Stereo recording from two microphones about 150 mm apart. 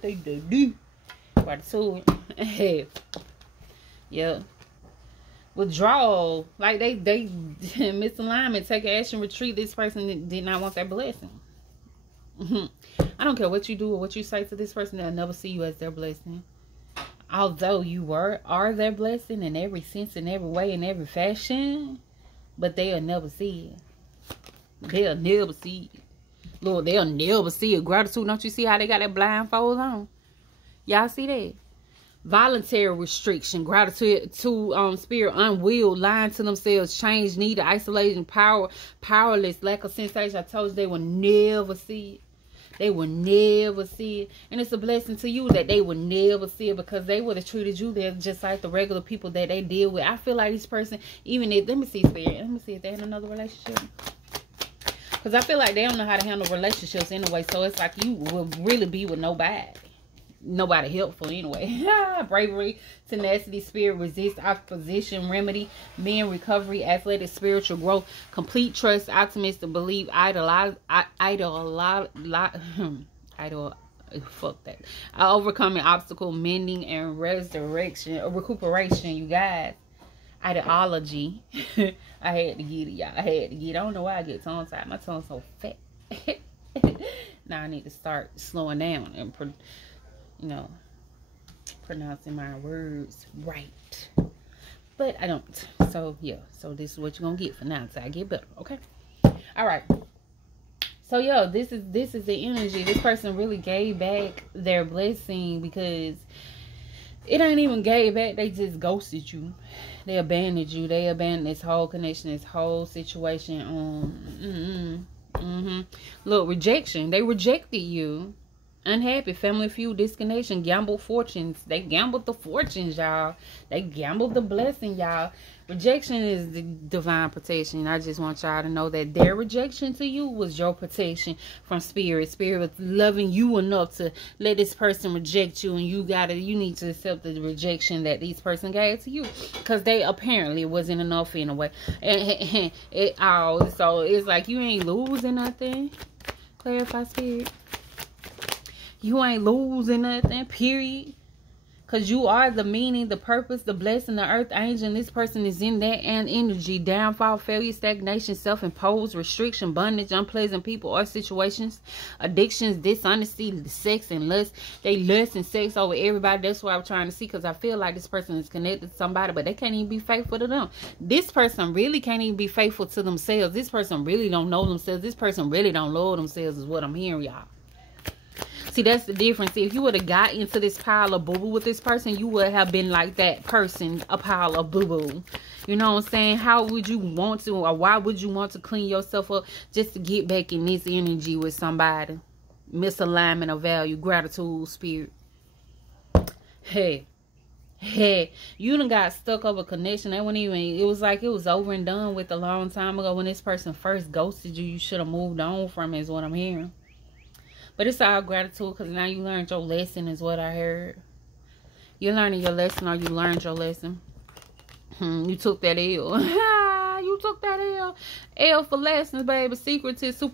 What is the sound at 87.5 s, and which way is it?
Speech, 55° right (ahead or behind).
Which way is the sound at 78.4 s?
50° right (ahead or behind).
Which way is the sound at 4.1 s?
45° right (ahead or behind).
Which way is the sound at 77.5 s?
20° right (ahead or behind).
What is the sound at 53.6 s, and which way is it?
Typewriter, 25° right (ahead or behind).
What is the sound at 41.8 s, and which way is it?
Speech, 40° right (ahead or behind).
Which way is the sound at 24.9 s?
40° right (ahead or behind).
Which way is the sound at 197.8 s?
30° right (ahead or behind).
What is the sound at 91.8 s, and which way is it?
Speech, 60° right (ahead or behind).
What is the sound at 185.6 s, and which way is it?
Speech, 20° right (ahead or behind).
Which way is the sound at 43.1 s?
20° right (ahead or behind).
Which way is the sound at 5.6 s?
45° right (ahead or behind).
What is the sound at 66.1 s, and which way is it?
Speech, 45° right (ahead or behind).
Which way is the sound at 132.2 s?
40° right (ahead or behind).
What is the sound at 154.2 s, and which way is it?
A woman's voice, 30° right (ahead or behind).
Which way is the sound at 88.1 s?
55° right (ahead or behind).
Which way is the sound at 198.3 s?
35° right (ahead or behind).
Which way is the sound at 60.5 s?
30° right (ahead or behind).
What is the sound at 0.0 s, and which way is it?
Speech, 45° right (ahead or behind).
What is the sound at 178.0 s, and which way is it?
Shuffling cards, 10° right (ahead or behind).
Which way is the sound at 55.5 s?
45° right (ahead or behind).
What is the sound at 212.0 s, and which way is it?
Speech, 30° right (ahead or behind).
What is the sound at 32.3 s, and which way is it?
Speech, 40° right (ahead or behind).